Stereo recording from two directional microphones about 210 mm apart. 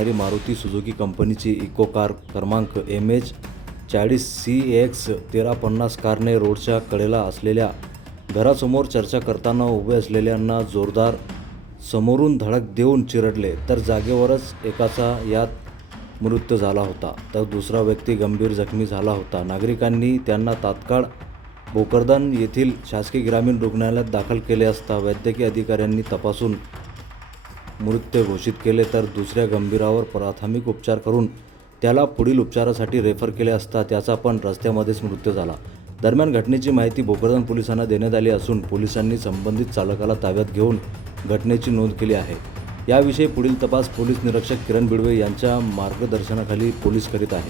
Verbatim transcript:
Maruti Suzuki कंपनीची eco car क्रमांक M H चाळीस सी एक्स तेरा पन्नास कारने रोडच्या कडेला असलेल्या घरासमोर चर्चा करताना उभे असलेल्यांना जोरदार समोरून धडक देऊन चिरडले, तर जागेवरच एकाचा यात मृत्यू झाला होता, तर दुसरा व्यक्ती गंभीर जखमी झाला होता। नागरिकांनी त्यांना तात्काळ भोकरदन येथील शासकीय ग्रामीण रुग्णालयात दाखल केले असता वैद्यकीय अधिकाऱ्यांनी तपासून मृत्यू घोषित केले, तर दुसऱ्या गंभीरावर प्राथमिक उपचार करून त्याला पुढील उपचारासाठी रेफर केले असता त्याचा पण रस्त्यामध्येच मृत्यू झाला। दरम्यान घटनेची माहिती भोकरदन पोलिसांना देण्यात आली असून पोलिसांनी संबंधित चालकाला ताब्यात घेऊन घटनेची नोंद केली आहे। याविषयी पुढील तपास पोलीस निरीक्षक किरण बिडवे यांच्या मार्गदर्शनाखाली पोलीस करीत आहे।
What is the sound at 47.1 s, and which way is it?
Speech, 35° right (ahead or behind).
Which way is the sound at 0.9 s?
35° right (ahead or behind).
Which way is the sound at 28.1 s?
35° right (ahead or behind).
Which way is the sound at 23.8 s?
35° right (ahead or behind).